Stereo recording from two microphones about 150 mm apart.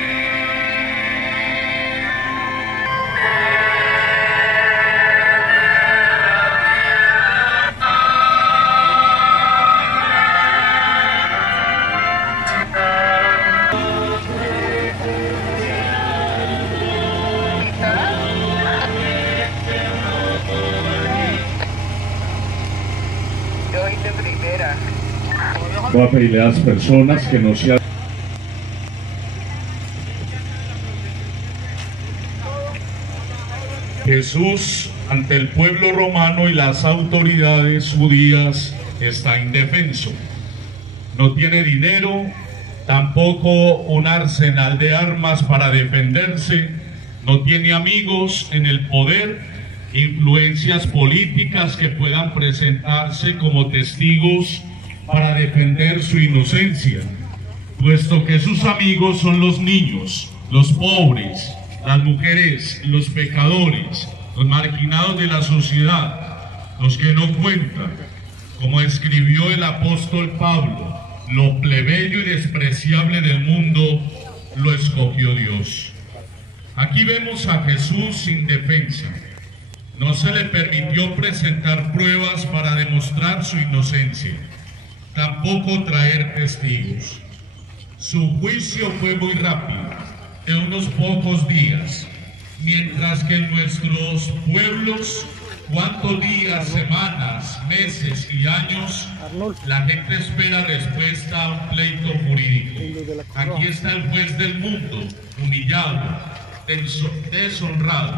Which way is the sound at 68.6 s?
45° right (ahead or behind).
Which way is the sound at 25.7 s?
65° right (ahead or behind).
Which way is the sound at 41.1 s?
30° right (ahead or behind).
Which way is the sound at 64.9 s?
40° right (ahead or behind).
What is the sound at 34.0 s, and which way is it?
A man's voice, 35° right (ahead or behind).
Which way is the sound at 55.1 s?
75° right (ahead or behind).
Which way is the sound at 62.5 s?
75° right (ahead or behind).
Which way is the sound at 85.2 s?
50° right (ahead or behind).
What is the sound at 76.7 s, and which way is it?
A man's voice, 30° right (ahead or behind).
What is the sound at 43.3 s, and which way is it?
A man's voice, 40° right (ahead or behind).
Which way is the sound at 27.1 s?
40° right (ahead or behind).